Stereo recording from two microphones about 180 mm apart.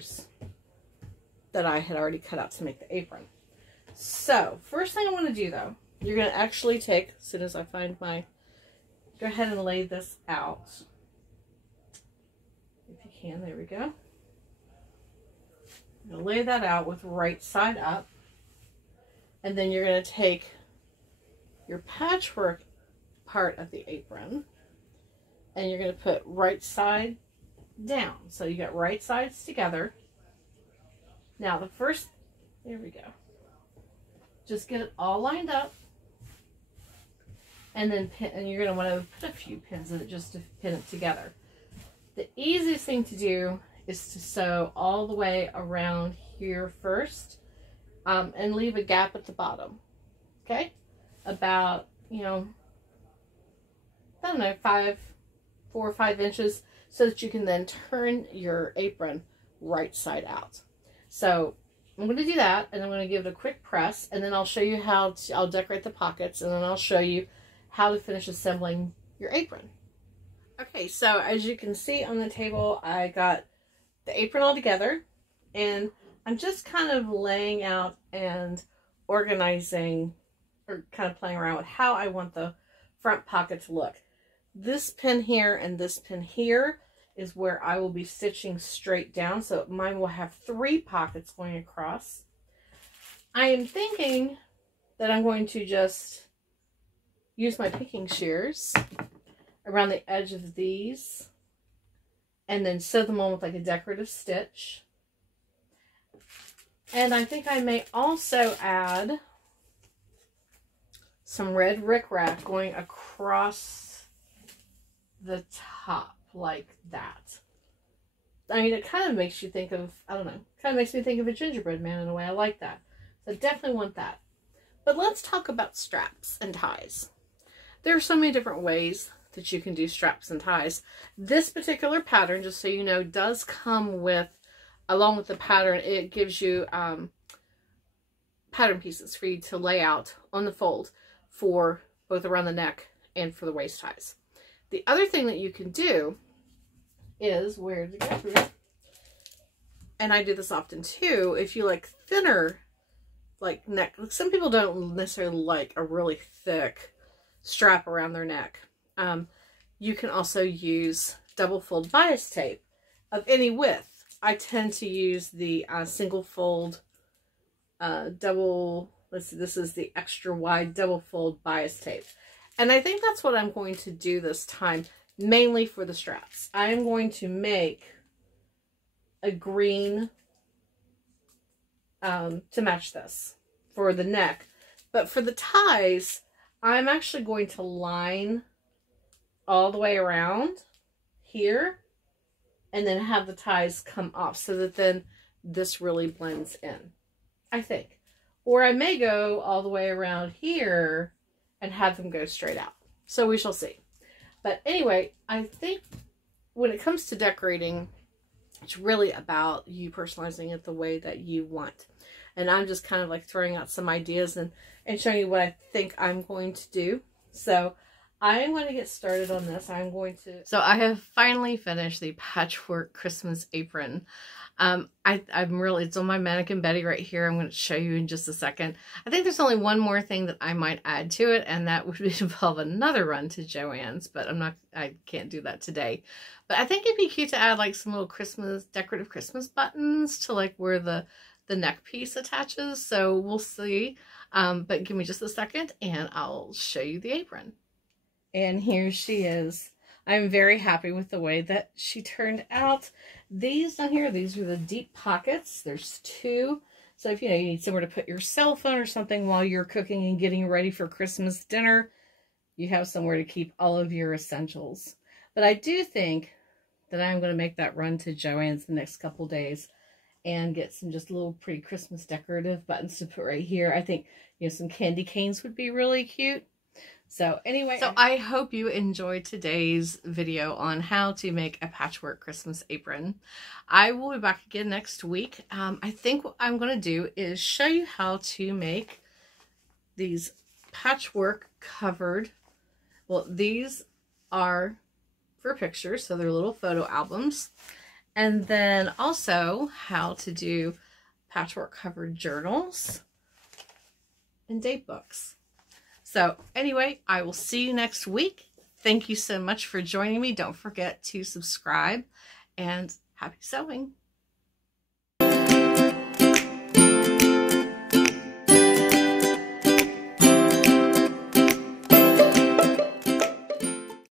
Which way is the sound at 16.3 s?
10° left (ahead or behind).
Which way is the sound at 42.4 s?
10° left (ahead or behind).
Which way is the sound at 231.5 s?
5° left (ahead or behind).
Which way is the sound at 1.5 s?
20° left (ahead or behind).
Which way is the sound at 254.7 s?
30° left (ahead or behind).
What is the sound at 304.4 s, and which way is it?
Speech, 5° left (ahead or behind).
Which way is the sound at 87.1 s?
5° left (ahead or behind).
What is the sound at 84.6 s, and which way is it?
A woman's voice, 15° left (ahead or behind).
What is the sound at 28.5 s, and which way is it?
A woman's voice, 10° left (ahead or behind).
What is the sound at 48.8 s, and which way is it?
A woman's voice, 20° left (ahead or behind).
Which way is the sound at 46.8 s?
15° left (ahead or behind).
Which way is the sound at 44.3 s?
Centre (ahead or behind).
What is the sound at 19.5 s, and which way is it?
Speech, 15° left (ahead or behind).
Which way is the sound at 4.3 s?
5° left (ahead or behind).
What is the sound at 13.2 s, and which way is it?
A woman's voice, 10° left (ahead or behind).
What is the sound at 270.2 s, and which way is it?
Speech, 40° left (ahead or behind).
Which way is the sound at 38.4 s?
10° left (ahead or behind).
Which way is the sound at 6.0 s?
15° left (ahead or behind).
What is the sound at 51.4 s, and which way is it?
Speech, 10° left (ahead or behind).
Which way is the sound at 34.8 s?
Centre (ahead or behind).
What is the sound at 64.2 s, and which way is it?
A woman's voice, 10° left (ahead or behind).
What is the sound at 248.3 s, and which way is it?
Speech, 65° left (ahead or behind).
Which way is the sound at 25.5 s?
25° left (ahead or behind).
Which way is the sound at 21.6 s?
20° left (ahead or behind).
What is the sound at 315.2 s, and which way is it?
Music, centre (ahead or behind).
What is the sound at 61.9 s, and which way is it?
Speech, 10° left (ahead or behind).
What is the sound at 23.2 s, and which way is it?
A woman's voice, 20° left (ahead or behind).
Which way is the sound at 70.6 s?
15° left (ahead or behind).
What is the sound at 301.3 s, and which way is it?
Speech, centre (ahead or behind).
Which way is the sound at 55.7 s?
15° left (ahead or behind).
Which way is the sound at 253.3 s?
40° left (ahead or behind).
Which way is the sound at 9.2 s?
10° left (ahead or behind).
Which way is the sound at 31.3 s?
10° left (ahead or behind).